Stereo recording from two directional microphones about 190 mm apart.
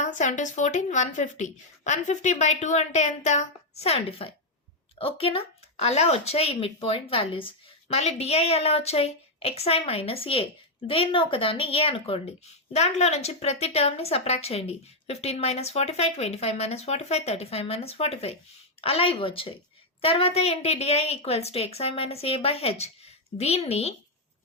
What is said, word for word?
seven two fourteen one fifty one fifty by two అంటే ఎంత seventy five ఓకేనా అలా వచ్చాయి ఈ మిడ్ పాయింట్ వాల్యూస్ మళ్ళీ డిఐ ఎలా వచ్చాయి ఎక్స్ఐ మైనస్ ఏ దేన్నో ఒకదాన్ని ఏ అనుకోండి దాంట్లో నుంచి ప్రతి టర్మ్ని సబ్ట్రాక్ట్ చేయండి fifteen minus forty five twenty five minus forty five thirty five minus forty five అలా ఇవి వచ్చాయి తర్వాత ఏంటి DI equals to xi minus A by H దీన్ని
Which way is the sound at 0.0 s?
40° left (ahead or behind).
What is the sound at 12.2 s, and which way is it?
A woman's voice, 35° left (ahead or behind).